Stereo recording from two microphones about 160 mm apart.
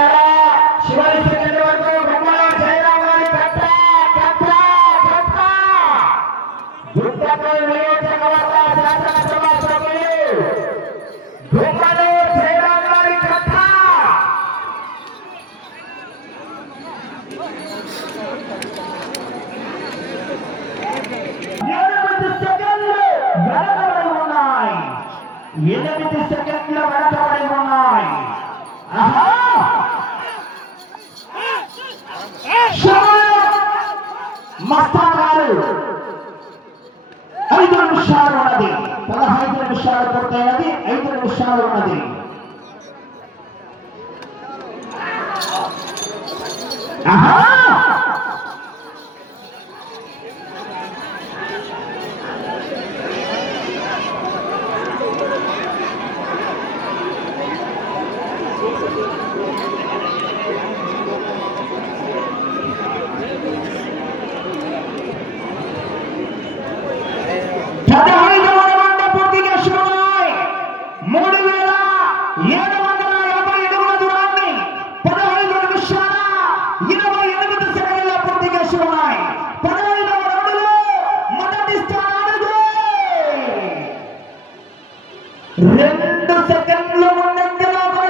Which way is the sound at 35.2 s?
50° right (ahead or behind).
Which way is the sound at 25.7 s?
15° left (ahead or behind).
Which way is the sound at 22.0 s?
20° left (ahead or behind).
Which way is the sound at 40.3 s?
15° right (ahead or behind).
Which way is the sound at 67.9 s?
15° right (ahead or behind).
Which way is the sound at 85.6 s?
15° right (ahead or behind).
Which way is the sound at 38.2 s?
10° right (ahead or behind).